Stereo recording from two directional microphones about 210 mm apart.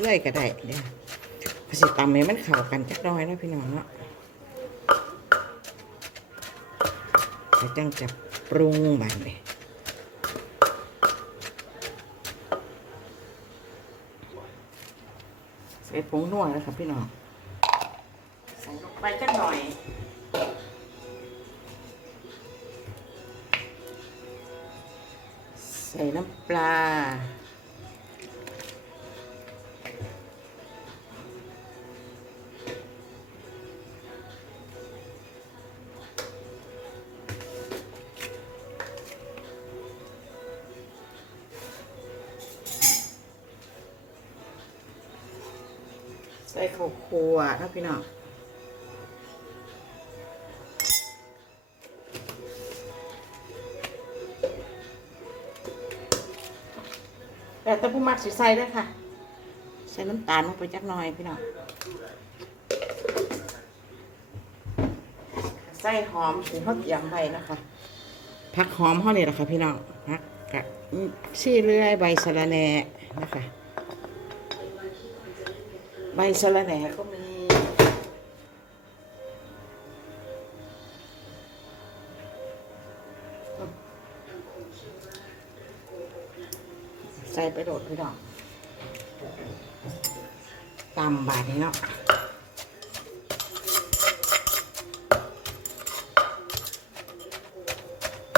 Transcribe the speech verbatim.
เลื่อยก็ได้เดี๋ยวพอสิตำให้มันเข้ากันจักหน่อยแล้วพี่น้องเนาะจะจังจะปรุงบัดนี้ใส่ผงนัวแล้วครับพี่น้องใส่ลงไปจักหน่อยใส่น้ำปลาใส่ข้าวคั่วนะพี่น้องแต่แต่ผู้มักสิใส่ด้วยค่ะใส่น้ำตาลลงไปจักหน่อยพี่น้องใส่หอมถึงเขาเตรียมไว้นะคะผักหอมเขาเนี่ยแหละค่ะพี่น้องผักกับชี่เลื่อยใบสะระแหน่นะคะใบสะระแหน่ก็มีใส่ไปโดดพี่น้องตำบาดนี้เนาะ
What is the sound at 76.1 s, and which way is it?
Speech, 35° right (ahead or behind).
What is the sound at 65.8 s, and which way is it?
A woman's voice, centre (ahead or behind).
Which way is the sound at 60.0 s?
Centre (ahead or behind).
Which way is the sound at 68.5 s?
30° right (ahead or behind).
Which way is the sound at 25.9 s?
Centre (ahead or behind).